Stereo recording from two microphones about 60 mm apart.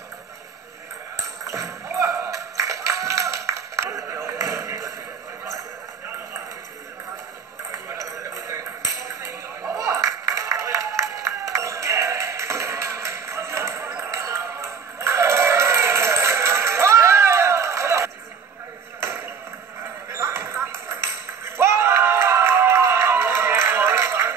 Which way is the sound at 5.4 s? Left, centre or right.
Right.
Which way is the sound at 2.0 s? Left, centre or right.
Right.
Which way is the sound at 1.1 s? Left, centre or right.
Right.